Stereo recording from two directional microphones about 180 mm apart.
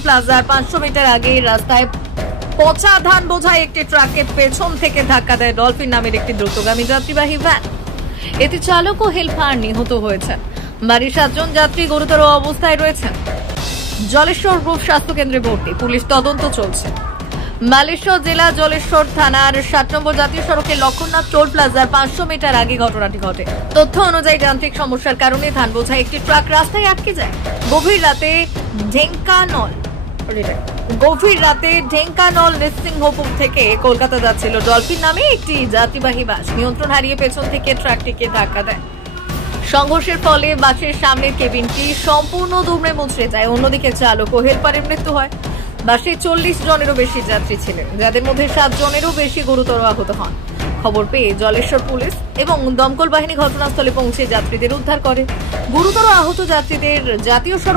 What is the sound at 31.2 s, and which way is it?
Speech, 20° right (ahead or behind).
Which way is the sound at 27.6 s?
Centre (ahead or behind).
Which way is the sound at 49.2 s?
20° right (ahead or behind).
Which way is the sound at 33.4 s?
15° right (ahead or behind).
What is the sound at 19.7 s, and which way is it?
Speech, 5° right (ahead or behind).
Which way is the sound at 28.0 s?
15° right (ahead or behind).